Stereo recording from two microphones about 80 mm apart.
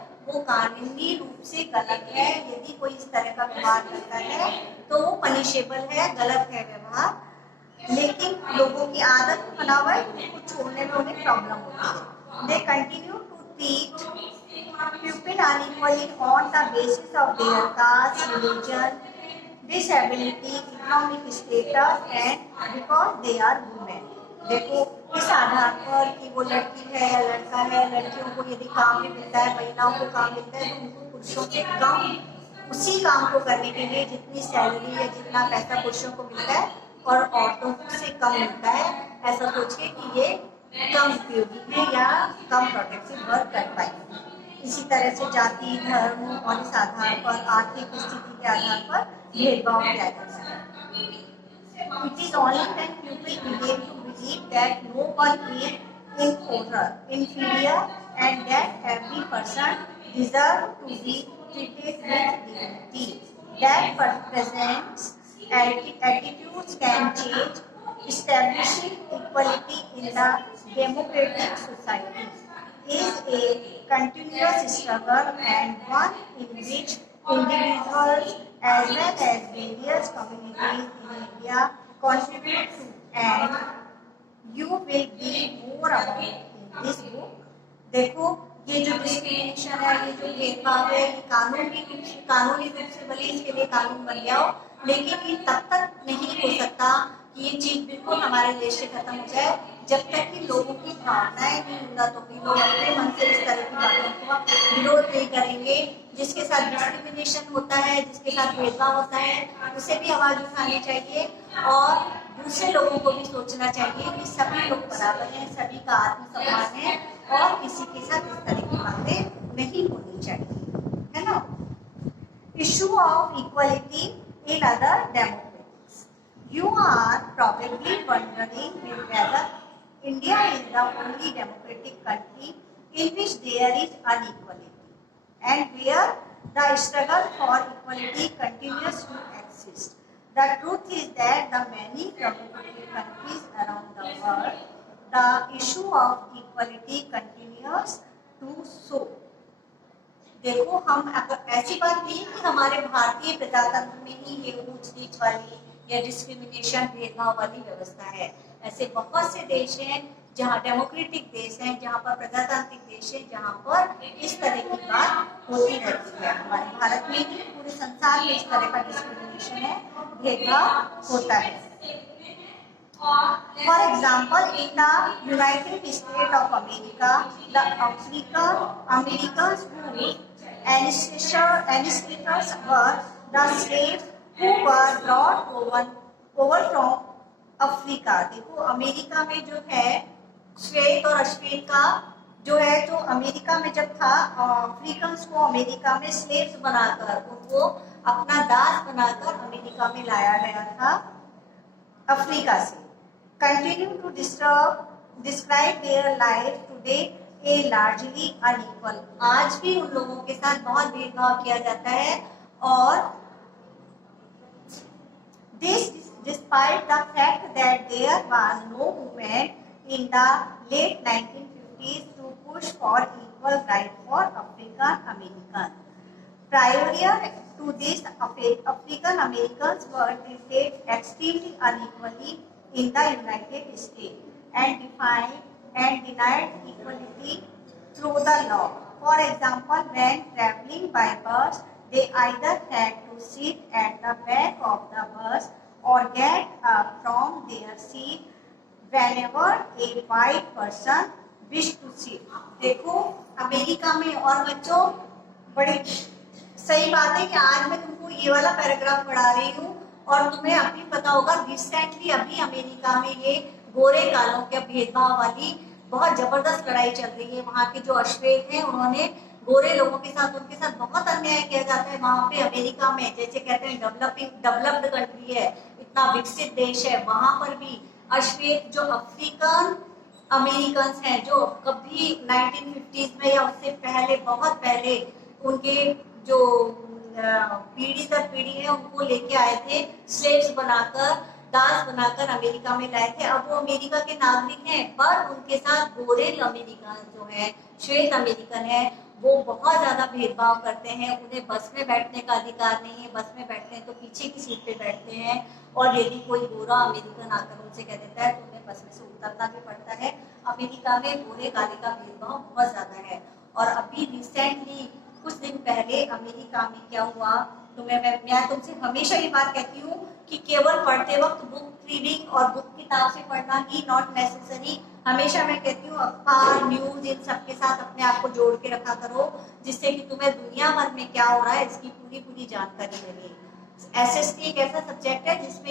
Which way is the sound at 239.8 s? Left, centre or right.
Left.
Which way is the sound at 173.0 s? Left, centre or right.
Left.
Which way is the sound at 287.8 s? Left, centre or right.
Left.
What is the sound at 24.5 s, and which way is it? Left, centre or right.
A woman's voice, left.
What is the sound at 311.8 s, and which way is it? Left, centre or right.
A woman's voice, left.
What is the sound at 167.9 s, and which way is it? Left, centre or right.
A woman's voice, left.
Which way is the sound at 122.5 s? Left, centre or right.
Left.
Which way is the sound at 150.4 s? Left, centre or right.
Left.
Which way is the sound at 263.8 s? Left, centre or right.
Left.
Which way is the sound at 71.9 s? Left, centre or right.
Left.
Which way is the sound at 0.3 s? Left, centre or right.
Left.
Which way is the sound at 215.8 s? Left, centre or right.
Left.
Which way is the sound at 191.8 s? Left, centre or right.
Left.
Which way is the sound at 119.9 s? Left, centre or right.
Left.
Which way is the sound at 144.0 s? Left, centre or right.
Left.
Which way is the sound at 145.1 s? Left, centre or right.
Left.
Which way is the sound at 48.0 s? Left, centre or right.
Left.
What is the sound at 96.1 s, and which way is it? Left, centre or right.
A woman's voice, left.